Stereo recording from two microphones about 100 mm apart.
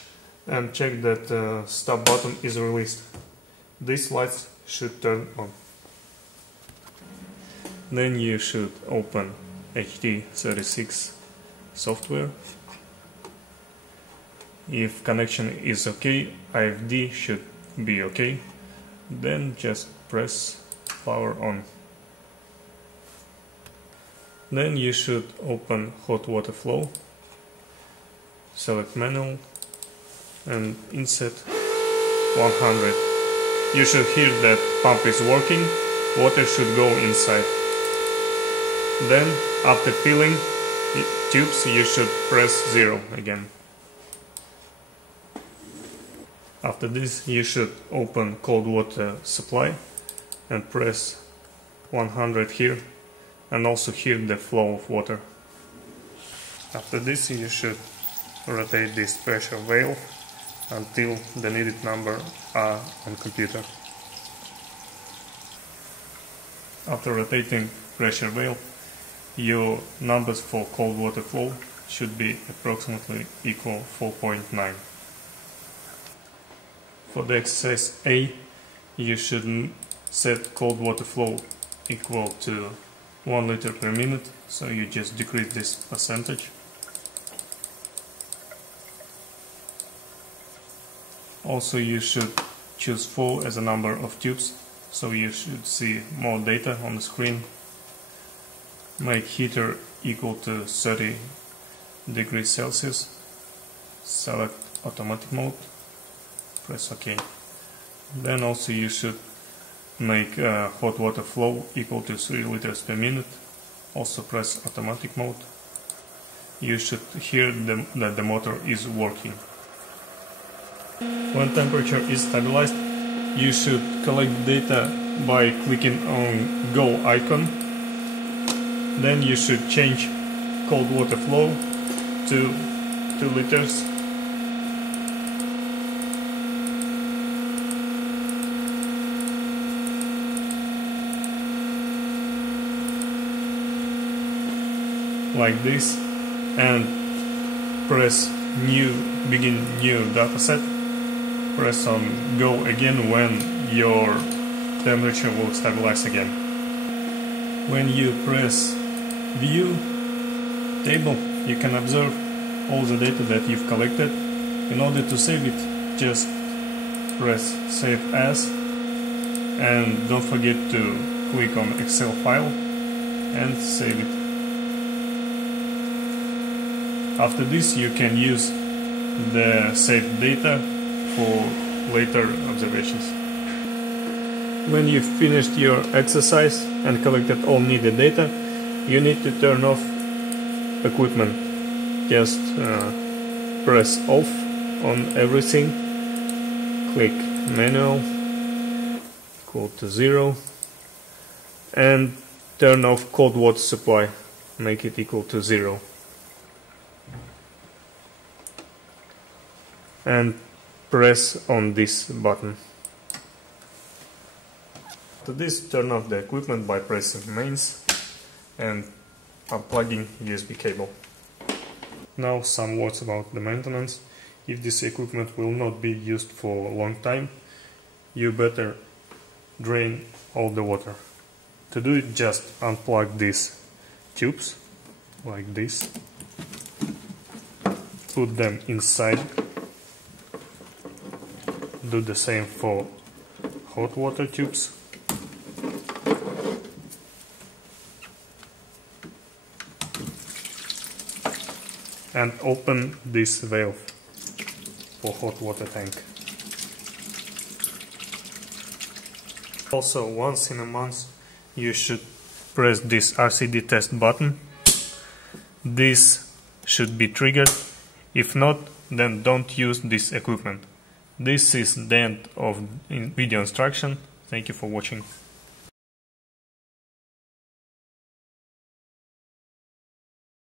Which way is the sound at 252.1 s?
30° right (ahead or behind).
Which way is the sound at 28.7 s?
55° right (ahead or behind).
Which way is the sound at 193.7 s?
40° right (ahead or behind).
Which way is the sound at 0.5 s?
35° left (ahead or behind).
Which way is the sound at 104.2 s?
40° right (ahead or behind).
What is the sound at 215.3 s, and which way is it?
Speech, 35° left (ahead or behind).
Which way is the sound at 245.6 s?
10° left (ahead or behind).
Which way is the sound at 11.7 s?
45° right (ahead or behind).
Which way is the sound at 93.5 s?
45° right (ahead or behind).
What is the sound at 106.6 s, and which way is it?
Speech, 40° right (ahead or behind).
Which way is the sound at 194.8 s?
30° right (ahead or behind).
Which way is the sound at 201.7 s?
40° right (ahead or behind).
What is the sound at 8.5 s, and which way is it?
Speech, 55° right (ahead or behind).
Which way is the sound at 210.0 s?
40° right (ahead or behind).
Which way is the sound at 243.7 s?
25° right (ahead or behind).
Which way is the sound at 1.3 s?
35° left (ahead or behind).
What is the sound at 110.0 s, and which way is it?
Speech, 45° right (ahead or behind).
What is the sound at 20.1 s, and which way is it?
Speech, 65° right (ahead or behind).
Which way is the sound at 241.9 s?
20° right (ahead or behind).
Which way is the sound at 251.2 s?
10° left (ahead or behind).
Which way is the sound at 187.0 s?
35° right (ahead or behind).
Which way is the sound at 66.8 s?
50° right (ahead or behind).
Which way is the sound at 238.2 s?
20° right (ahead or behind).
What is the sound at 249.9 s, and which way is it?
Water, 5° left (ahead or behind).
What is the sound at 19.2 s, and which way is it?
Speech, 50° right (ahead or behind).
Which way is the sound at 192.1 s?
35° right (ahead or behind).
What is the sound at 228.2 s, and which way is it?
Speech, 45° right (ahead or behind).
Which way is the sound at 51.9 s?
40° right (ahead or behind).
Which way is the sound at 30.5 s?
45° right (ahead or behind).